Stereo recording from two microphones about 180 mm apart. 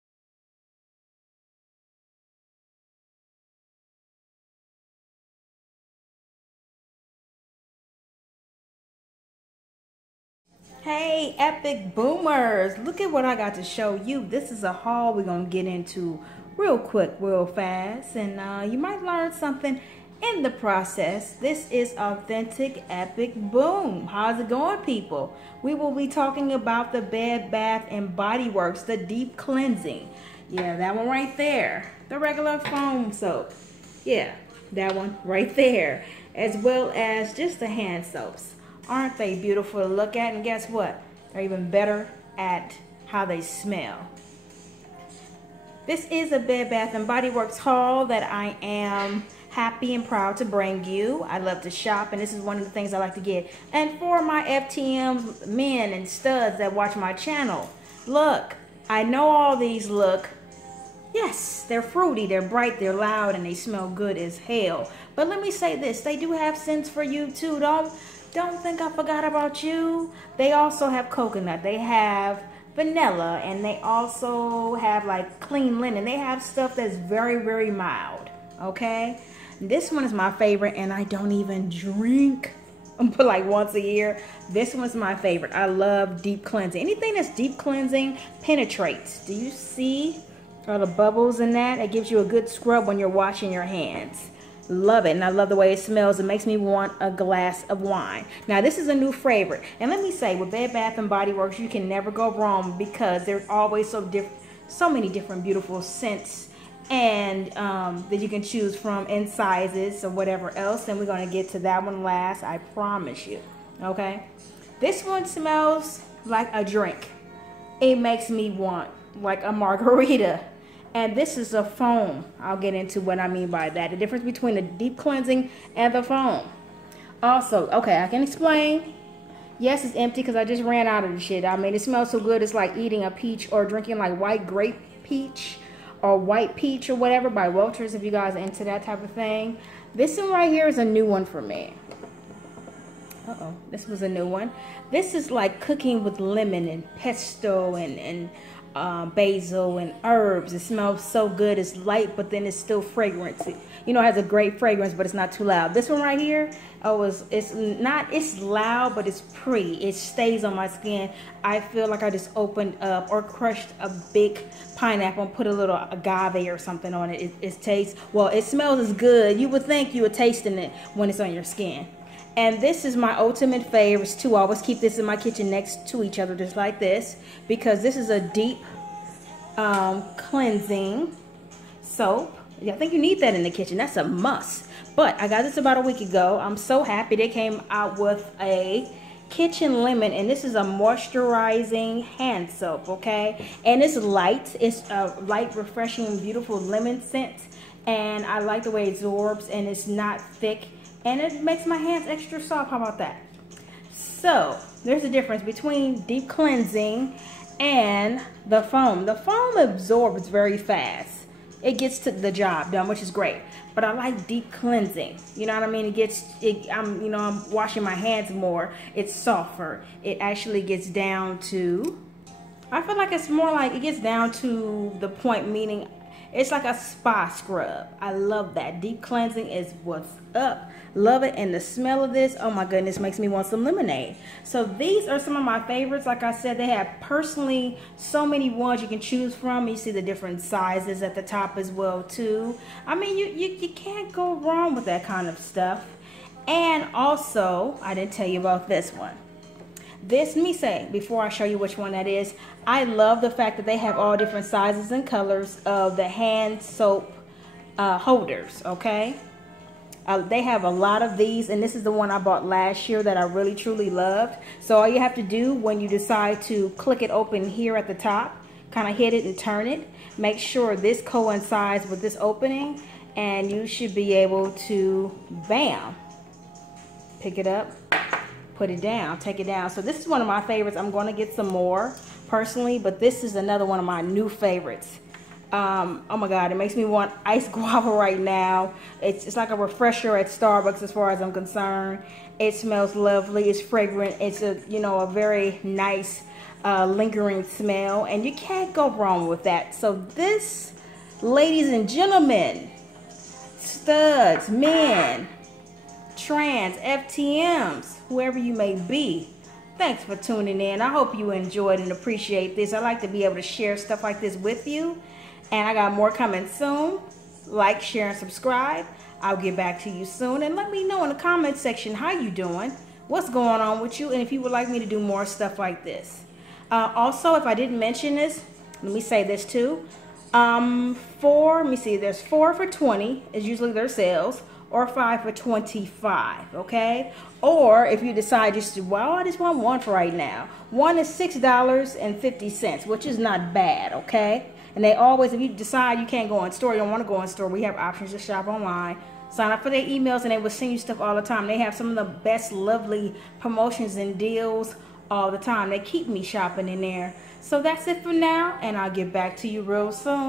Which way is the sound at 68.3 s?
5° right (ahead or behind).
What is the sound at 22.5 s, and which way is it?
A woman's voice, 5° right (ahead or behind).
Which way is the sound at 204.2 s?
10° left (ahead or behind).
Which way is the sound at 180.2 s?
Centre (ahead or behind).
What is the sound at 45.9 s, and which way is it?
A woman's voice, 5° right (ahead or behind).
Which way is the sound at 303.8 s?
5° left (ahead or behind).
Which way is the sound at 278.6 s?
5° left (ahead or behind).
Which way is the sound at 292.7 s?
5° left (ahead or behind).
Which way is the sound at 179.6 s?
Centre (ahead or behind).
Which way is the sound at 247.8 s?
Centre (ahead or behind).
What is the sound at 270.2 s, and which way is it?
A woman's voice, 5° left (ahead or behind).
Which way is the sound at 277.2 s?
10° left (ahead or behind).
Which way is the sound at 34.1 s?
Centre (ahead or behind).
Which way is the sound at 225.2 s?
Centre (ahead or behind).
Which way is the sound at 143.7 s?
5° right (ahead or behind).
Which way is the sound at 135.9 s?
5° right (ahead or behind).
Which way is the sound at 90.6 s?
5° right (ahead or behind).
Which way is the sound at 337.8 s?
Centre (ahead or behind).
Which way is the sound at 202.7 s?
10° left (ahead or behind).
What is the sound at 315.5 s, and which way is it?
Speech, centre (ahead or behind).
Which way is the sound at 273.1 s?
5° left (ahead or behind).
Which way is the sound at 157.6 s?
5° right (ahead or behind).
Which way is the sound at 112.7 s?
Centre (ahead or behind).